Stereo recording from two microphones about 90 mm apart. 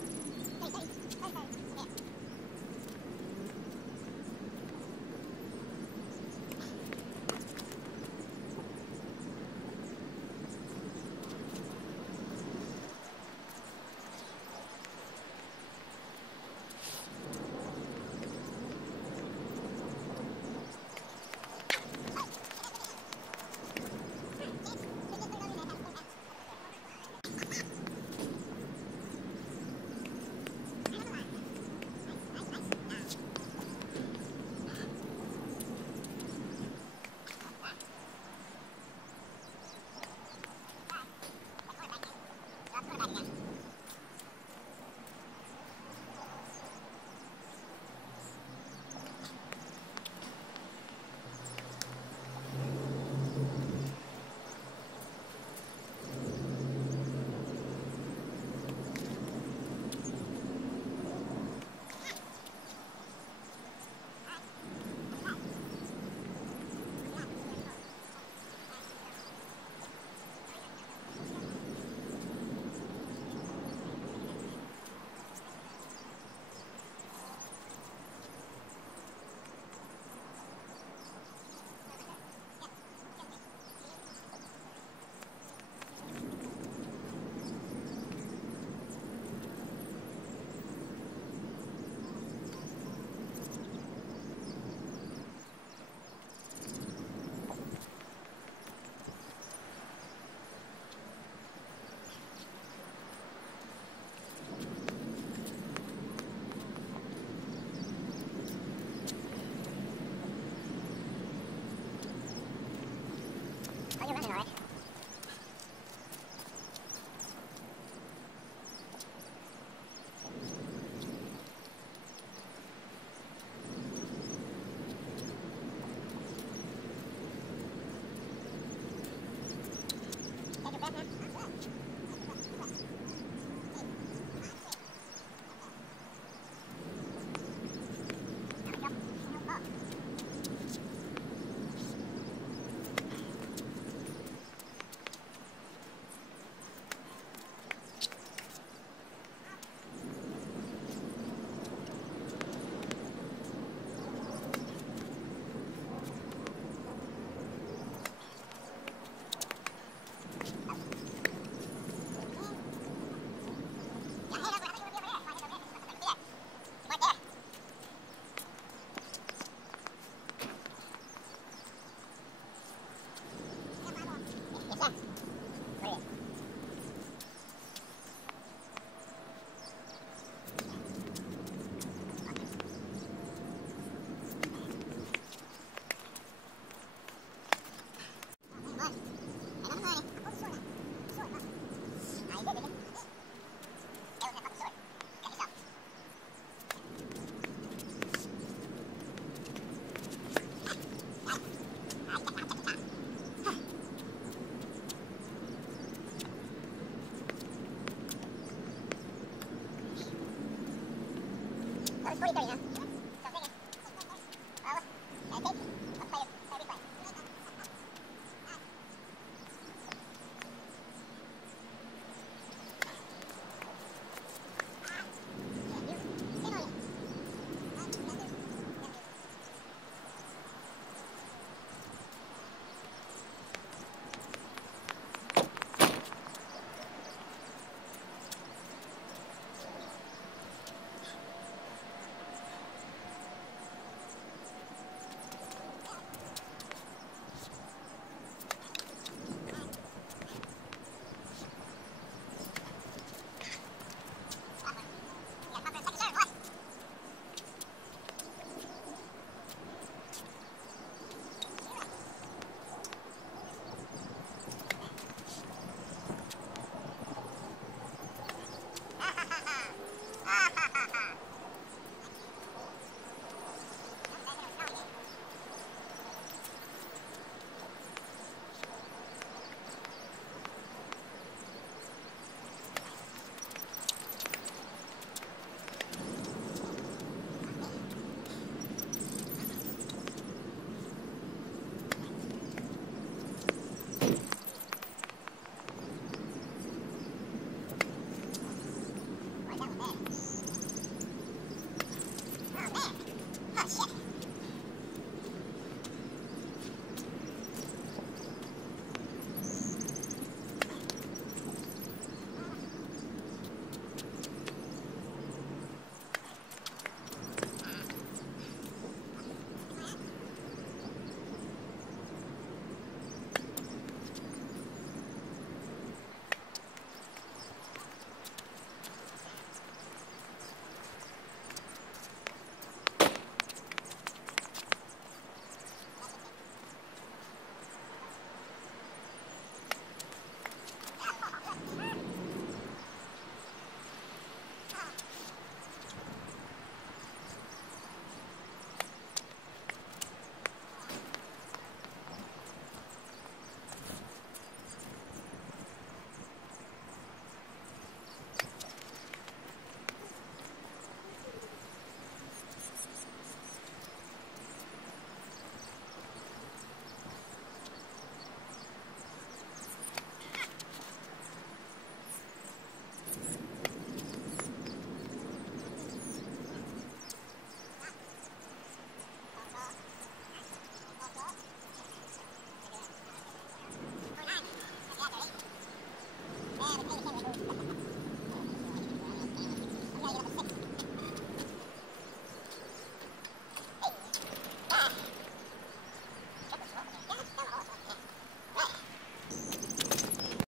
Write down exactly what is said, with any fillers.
forty thirty now.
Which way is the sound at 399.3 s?
35° right (ahead or behind).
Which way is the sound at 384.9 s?
20° right (ahead or behind).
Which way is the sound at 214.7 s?
5° right (ahead or behind).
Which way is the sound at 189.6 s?
40° right (ahead or behind).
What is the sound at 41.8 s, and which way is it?
Duck, 15° right (ahead or behind).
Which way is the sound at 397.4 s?
50° right (ahead or behind).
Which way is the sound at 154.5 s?
Centre (ahead or behind).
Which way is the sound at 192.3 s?
20° right (ahead or behind).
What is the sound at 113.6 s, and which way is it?
Clip-clop, centre (ahead or behind).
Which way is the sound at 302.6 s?
Centre (ahead or behind).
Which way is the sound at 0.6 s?
Centre (ahead or behind).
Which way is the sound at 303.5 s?
5° right (ahead or behind).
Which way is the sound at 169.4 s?
35° left (ahead or behind).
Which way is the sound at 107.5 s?
50° left (ahead or behind).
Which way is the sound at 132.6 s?
20° right (ahead or behind).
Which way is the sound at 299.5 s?
Centre (ahead or behind).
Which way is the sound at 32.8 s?
Centre (ahead or behind).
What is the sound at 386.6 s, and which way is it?
Vehicle, 55° right (ahead or behind).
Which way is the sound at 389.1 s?
55° right (ahead or behind).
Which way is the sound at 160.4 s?
Centre (ahead or behind).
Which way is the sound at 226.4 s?
5° left (ahead or behind).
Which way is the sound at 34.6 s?
10° right (ahead or behind).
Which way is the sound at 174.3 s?
50° left (ahead or behind).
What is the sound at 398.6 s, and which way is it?
Dog, 50° right (ahead or behind).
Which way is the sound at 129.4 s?
20° right (ahead or behind).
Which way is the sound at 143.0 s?
5° left (ahead or behind).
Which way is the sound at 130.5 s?
5° left (ahead or behind).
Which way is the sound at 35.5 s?
15° right (ahead or behind).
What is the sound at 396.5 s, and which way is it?
Chicken, 50° right (ahead or behind).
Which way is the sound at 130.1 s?
20° right (ahead or behind).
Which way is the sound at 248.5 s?
Centre (ahead or behind).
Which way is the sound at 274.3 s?
20° left (ahead or behind).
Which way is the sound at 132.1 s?
20° right (ahead or behind).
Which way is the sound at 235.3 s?
5° right (ahead or behind).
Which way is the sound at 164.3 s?
Centre (ahead or behind).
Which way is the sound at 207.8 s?
15° left (ahead or behind).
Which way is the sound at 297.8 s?
5° left (ahead or behind).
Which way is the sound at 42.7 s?
15° right (ahead or behind).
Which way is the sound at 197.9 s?
5° left (ahead or behind).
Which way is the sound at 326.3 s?
15° left (ahead or behind).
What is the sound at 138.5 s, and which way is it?
Vehicle, 15° left (ahead or behind).